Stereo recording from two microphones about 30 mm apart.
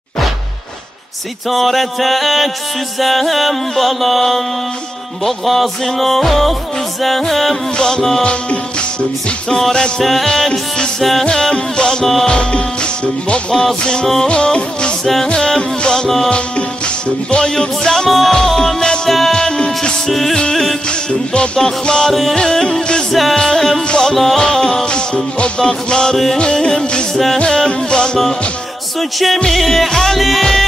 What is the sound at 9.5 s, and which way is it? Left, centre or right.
Music, left.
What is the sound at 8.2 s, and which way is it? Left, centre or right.
Music, left.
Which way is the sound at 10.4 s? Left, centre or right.
Centre.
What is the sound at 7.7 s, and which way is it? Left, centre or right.
Music, left.